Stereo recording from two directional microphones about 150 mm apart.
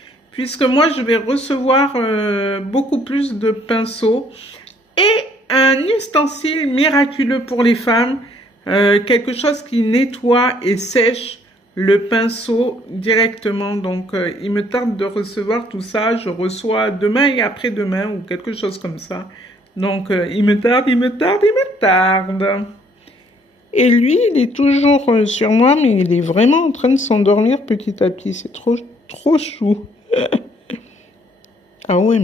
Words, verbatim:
puisque moi je vais recevoir euh, beaucoup plus de pinceaux et un ustensile miraculeux pour les femmes, euh, quelque chose qui nettoie et sèche le pinceau directement. Donc euh, il me tarde de recevoir tout ça. Je reçois demain et après-demain ou quelque chose comme ça. Donc euh, il me tarde, il me tarde, il me tarde. Et lui, il est toujours euh, sur moi, mais il est vraiment en train de s'endormir petit à petit. C'est trop, trop chou. Ah ouais.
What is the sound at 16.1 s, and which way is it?
Speech, 40° left (ahead or behind).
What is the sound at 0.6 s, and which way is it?
Speech, 40° left (ahead or behind).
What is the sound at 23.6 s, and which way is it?
Speech, 50° left (ahead or behind).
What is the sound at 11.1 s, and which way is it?
Speech, 40° left (ahead or behind).